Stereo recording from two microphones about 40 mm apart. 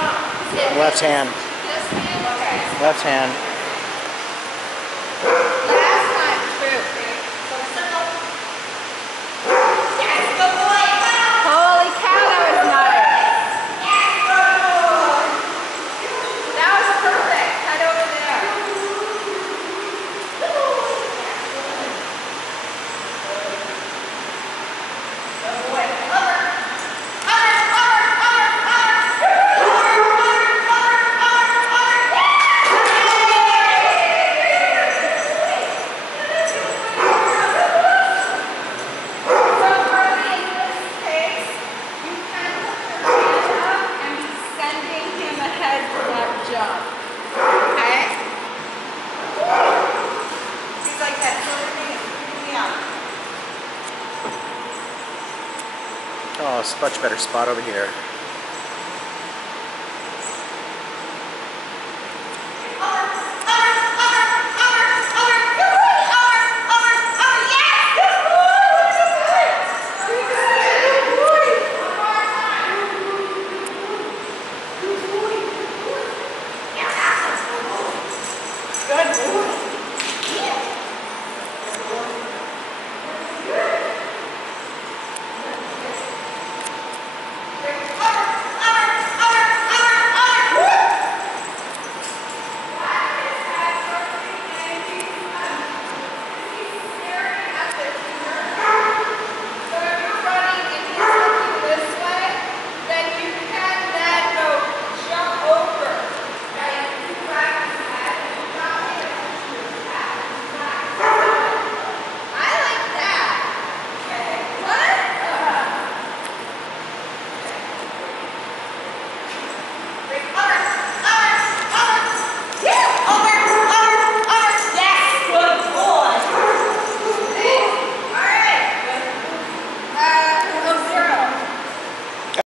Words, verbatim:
Left hand. Left hand. Last time, true. Yes, good boy. Holy cow, that was nice. Yes, good boy. That was perfect. Head over there. Good boy. Over. Oh, it's a much better spot over here.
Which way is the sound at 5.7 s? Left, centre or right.
Centre.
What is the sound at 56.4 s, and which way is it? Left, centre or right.
Speech, centre.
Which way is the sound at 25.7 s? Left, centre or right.
Centre.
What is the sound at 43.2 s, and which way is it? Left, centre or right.
Bow-wow, centre.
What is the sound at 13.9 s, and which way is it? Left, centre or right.
Basketball bounce, centre.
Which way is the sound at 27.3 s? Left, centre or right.
Centre.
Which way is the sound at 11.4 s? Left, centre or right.
Right.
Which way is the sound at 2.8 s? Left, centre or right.
Centre.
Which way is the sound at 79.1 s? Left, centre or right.
Centre.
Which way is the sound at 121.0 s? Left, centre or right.
Centre.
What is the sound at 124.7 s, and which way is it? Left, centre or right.
Basketball bounce, centre.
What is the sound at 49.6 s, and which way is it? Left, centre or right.
Bow-wow, centre.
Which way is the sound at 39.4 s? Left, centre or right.
Centre.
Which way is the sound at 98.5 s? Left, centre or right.
Centre.